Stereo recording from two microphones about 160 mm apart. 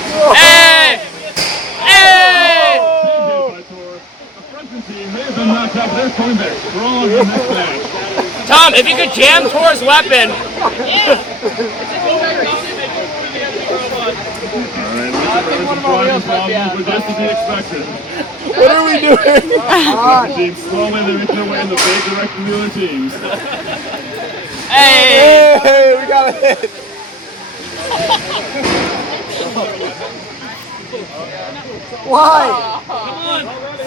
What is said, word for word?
Hey! Hey! Tom, if you could jam Tor's weapon. Yeah. I think one of our wheels might be out. That's to be expected. What are we doing? The team slowly they're making their way in the big direction of the other teams. Hey! Hey, we got a hit. Why? Come on.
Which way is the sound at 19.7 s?
5° left (ahead or behind).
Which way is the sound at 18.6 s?
50° right (ahead or behind).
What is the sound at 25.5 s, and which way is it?
A man's voice, 40° right (ahead or behind).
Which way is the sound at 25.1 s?
45° right (ahead or behind).